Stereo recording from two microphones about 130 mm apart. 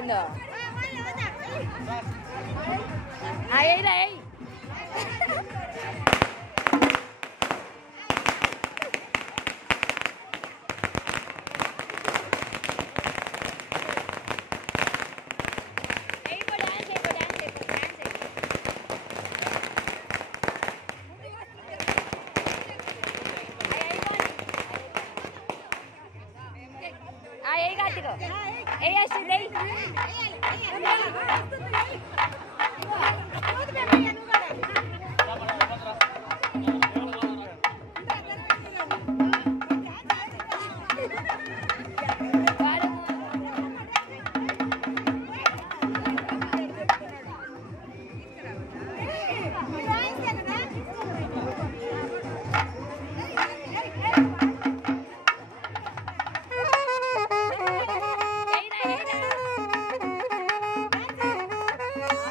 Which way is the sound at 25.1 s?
25° right (ahead or behind).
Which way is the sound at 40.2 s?
35° left (ahead or behind).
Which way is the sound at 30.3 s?
45° left (ahead or behind).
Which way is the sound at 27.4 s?
35° left (ahead or behind).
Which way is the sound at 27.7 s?
60° left (ahead or behind).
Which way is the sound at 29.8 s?
35° left (ahead or behind).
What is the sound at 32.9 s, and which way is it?
Chatter, 50° left (ahead or behind).